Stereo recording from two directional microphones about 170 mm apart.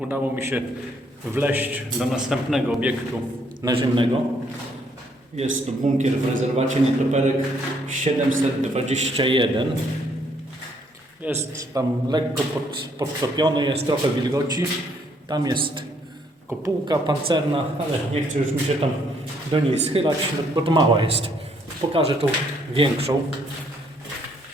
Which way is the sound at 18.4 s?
50° right (ahead or behind).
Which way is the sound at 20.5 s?
25° right (ahead or behind).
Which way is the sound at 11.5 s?
20° right (ahead or behind).